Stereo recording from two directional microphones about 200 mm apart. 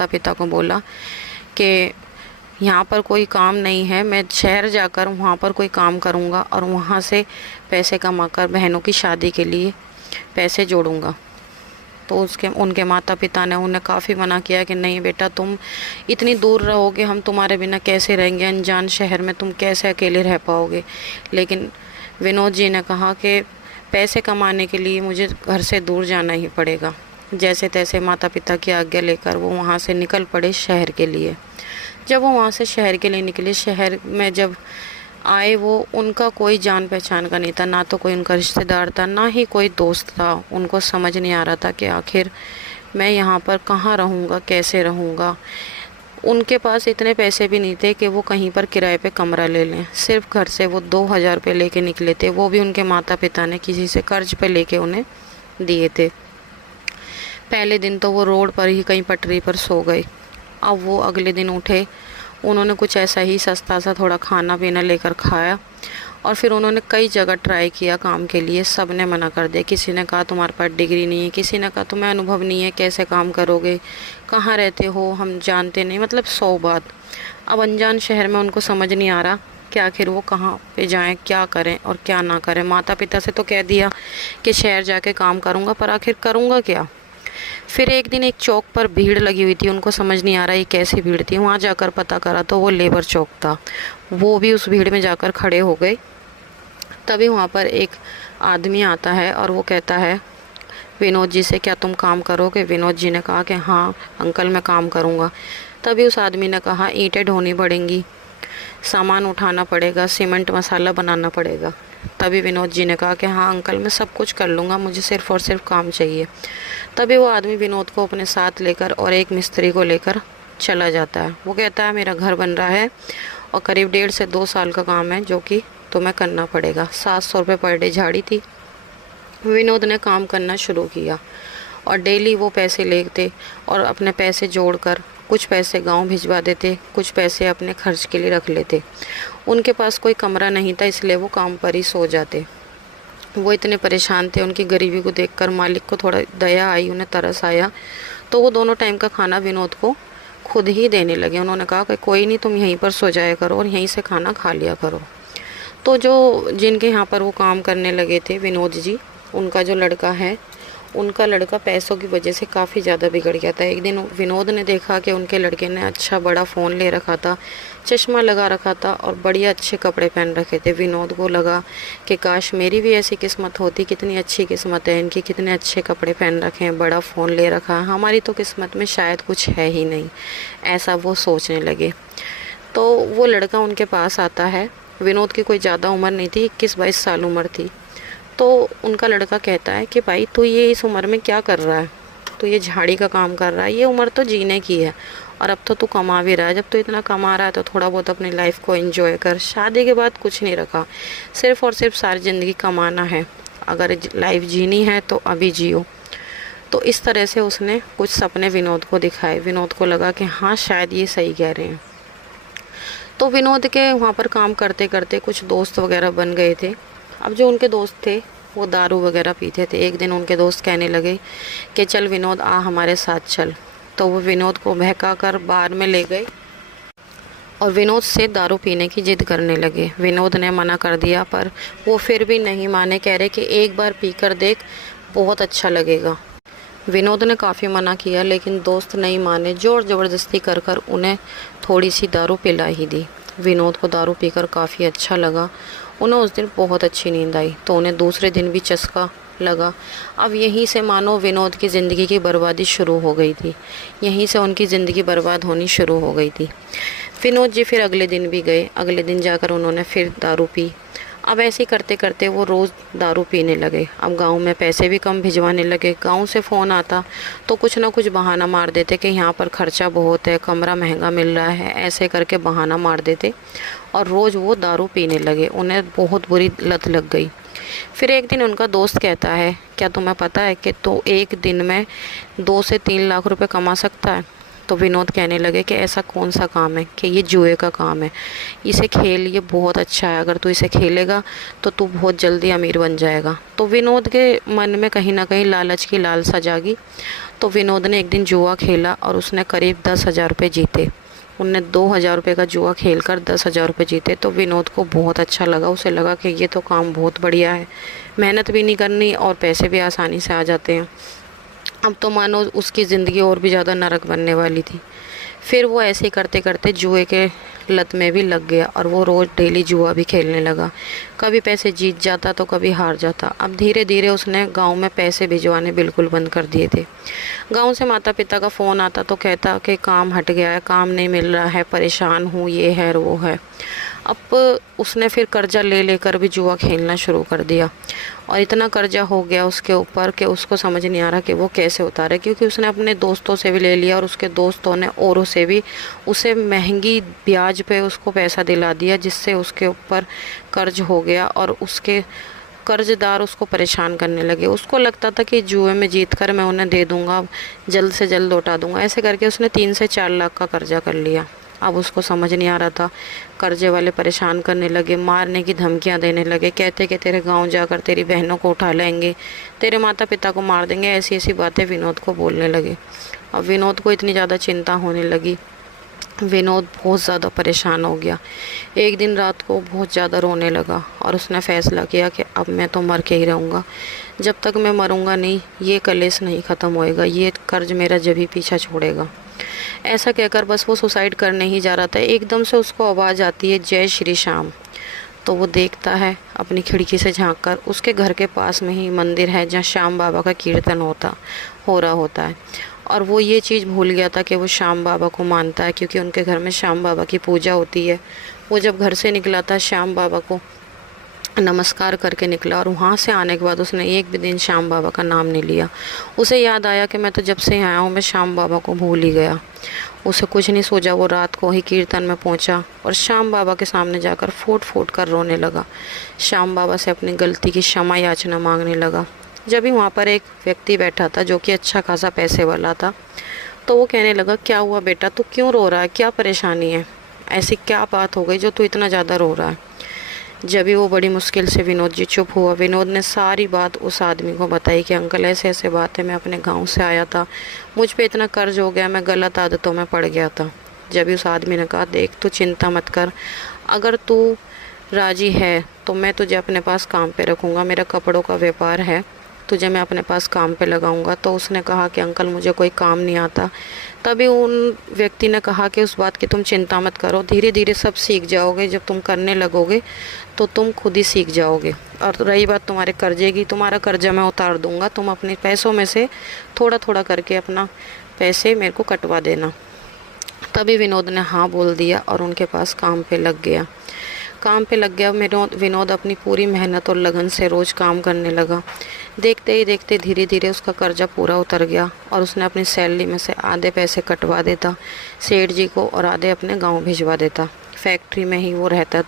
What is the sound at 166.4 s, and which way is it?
Speech, 50° right (ahead or behind).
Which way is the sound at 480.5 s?
50° right (ahead or behind).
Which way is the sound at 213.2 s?
45° right (ahead or behind).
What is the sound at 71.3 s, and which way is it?
Speech, 50° right (ahead or behind).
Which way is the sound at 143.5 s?
50° right (ahead or behind).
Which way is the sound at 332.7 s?
50° right (ahead or behind).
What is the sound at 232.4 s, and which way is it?
Speech, 35° right (ahead or behind).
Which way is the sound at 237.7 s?
40° right (ahead or behind).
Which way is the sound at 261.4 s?
40° right (ahead or behind).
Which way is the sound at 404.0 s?
50° right (ahead or behind).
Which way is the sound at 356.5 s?
50° right (ahead or behind).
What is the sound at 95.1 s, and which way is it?
Speech, 55° right (ahead or behind).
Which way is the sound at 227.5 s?
45° right (ahead or behind).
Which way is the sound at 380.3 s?
50° right (ahead or behind).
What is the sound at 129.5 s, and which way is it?
Speech, 45° right (ahead or behind).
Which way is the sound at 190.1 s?
50° right (ahead or behind).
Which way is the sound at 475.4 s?
45° right (ahead or behind).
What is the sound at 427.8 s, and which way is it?
Speech, 50° right (ahead or behind).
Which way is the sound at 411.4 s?
50° right (ahead or behind).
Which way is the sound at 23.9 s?
45° right (ahead or behind).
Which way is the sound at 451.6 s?
45° right (ahead or behind).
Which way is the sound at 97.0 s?
50° right (ahead or behind).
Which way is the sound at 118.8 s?
45° right (ahead or behind).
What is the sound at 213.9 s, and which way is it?
Speech, 50° right (ahead or behind).